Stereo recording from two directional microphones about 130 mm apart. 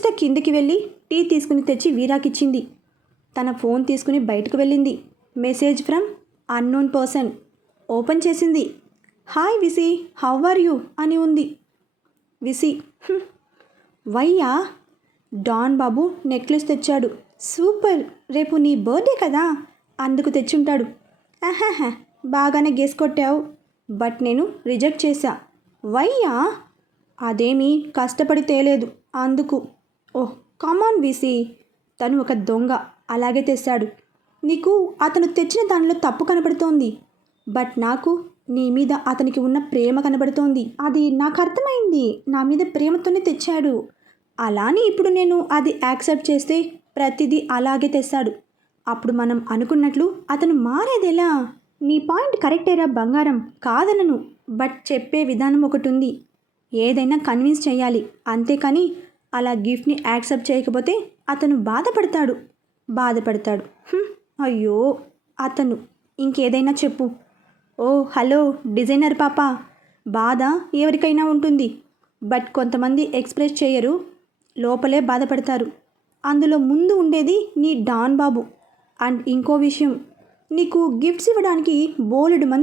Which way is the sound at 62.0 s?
20° right (ahead or behind).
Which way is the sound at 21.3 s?
25° right (ahead or behind).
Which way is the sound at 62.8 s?
20° right (ahead or behind).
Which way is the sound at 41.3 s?
35° right (ahead or behind).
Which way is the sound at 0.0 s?
20° right (ahead or behind).